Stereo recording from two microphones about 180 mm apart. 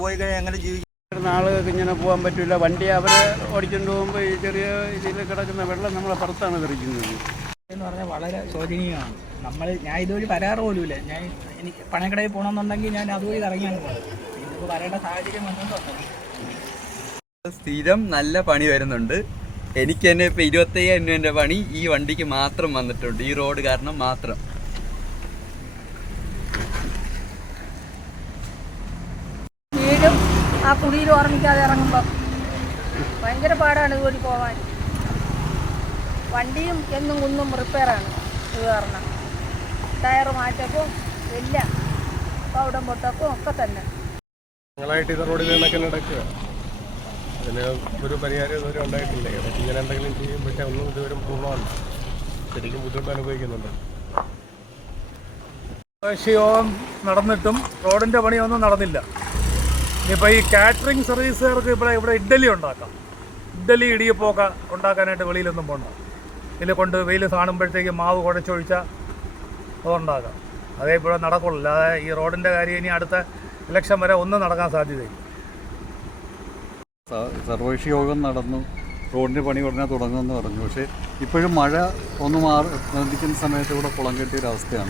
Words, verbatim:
പോയി കഴിഞ്ഞാൽ എങ്ങനെ ജീവിക്കും? ആളുകൾക്ക് ഇങ്ങനെ പോകാൻ പറ്റില്ല. വണ്ടി അവർ ഓടിച്ചുകൊണ്ട് പോകുമ്പോൾ ഈ ചെറിയ ഇതിൽ കിടക്കുന്ന വെള്ളം നമ്മളെ പുറത്താണ് തെറിക്കുന്നത് എന്ന് പറഞ്ഞാൽ വളരെ ശോചനീയമാണ്. നമ്മൾ ഞാൻ ഇതുവഴി വരാറ് പോലുമില്ല. ഞാൻ എനിക്ക് പണക്കടയിൽ പോകണമെന്നുണ്ടെങ്കിൽ ഞാൻ അതുവഴി ഇറങ്ങിയാണ് പോകുന്നത്. ഇതിപ്പോൾ വരേണ്ട സാഹചര്യം വന്നിട്ടുണ്ട്. സ്ഥിരം നല്ല പണി വരുന്നുണ്ട്. എനിക്ക് തന്നെ ഇപ്പോൾ ഇരുപത്തയ്യായിരം രൂപേൻ്റെ പണി ഈ വണ്ടിക്ക് മാത്രം വന്നിട്ടുണ്ട്, ഈ റോഡ് കാരണം മാത്രം. വീടും ആ കുടിയിൽ ഓർമ്മിക്കാതെ ഇറങ്ങുമ്പോൾ ഭയങ്കര പാടാണ് ഇതുവഴി പോകാൻ. വണ്ടിയും എന്നും കുന്നും റിപ്പയറാണ്. ഇത് കാരണം ടയർ മാറ്റക്കും ഇല്ല, പൗഡം പൊട്ടക്കും ഒക്കെ തന്നെ ഞങ്ങളായിട്ട് ഇത് റോഡിൽ നിന്നൊക്കെ നടക്കുക. അതിന് ഒരു പരിഹാരം ഇതുവരെ ഉണ്ടായിട്ടില്ല. ഇങ്ങനെ എന്തെങ്കിലും ചെയ്യും, പക്ഷേ ഒന്നും ഇതുവരെ പൂർണ്ണമല്ല. ശരിക്കും ബുദ്ധിമുട്ട് അനുഭവിക്കുന്നുണ്ട്. യോഗം നടന്നിട്ടും റോഡിൻ്റെ പണിയൊന്നും നടന്നില്ല. ഇനിയിപ്പോൾ ഈ കാറ്ററിംഗ് സർവീസുകാർക്ക് ഇവിടെ ഇവിടെ ഇഡ്ഡലി ഉണ്ടാക്കാം. ഇഡ്ഡലി ഇടിയപ്പോക്കെ ഉണ്ടാക്കാനായിട്ട് വെളിയിലൊന്നും പോകണ്ട. ഇതിൽ കൊണ്ട് വെയിൽ കാണുമ്പോഴത്തേക്ക് മാവ് കുഴച്ചൊഴിച്ചാൽ അതുണ്ടാക്കാം. അതേ ഇവിടെ നടക്കുള്ളൂ. അല്ലാതെ ഈ റോഡിൻ്റെ കാര്യം ഇനി അടുത്ത ഇലക്ഷൻ വരെ ഒന്നും നടക്കാൻ സാധ്യതയില്ല. സർവകക്ഷി യോഗം നടന്നു, റോഡിൻ്റെ പണി ഉടനെ തുടങ്ങുമെന്ന് പറഞ്ഞു. പക്ഷേ ഇപ്പോഴും മഴ ഒന്ന് മാറി നിൽക്കുന്ന സമയത്ത് ഇവിടെ കുളം കെട്ടിയൊരവസ്ഥയാണ്.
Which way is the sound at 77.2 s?
10° left (ahead or behind).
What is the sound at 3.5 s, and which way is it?
Speech, 5° left (ahead or behind).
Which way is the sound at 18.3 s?
20° right (ahead or behind).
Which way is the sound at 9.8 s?
Centre (ahead or behind).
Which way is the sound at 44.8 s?
15° right (ahead or behind).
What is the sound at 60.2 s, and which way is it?
Speech, 10° right (ahead or behind).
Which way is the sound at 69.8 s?
10° right (ahead or behind).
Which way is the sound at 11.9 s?
10° left (ahead or behind).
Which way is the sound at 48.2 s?
15° right (ahead or behind).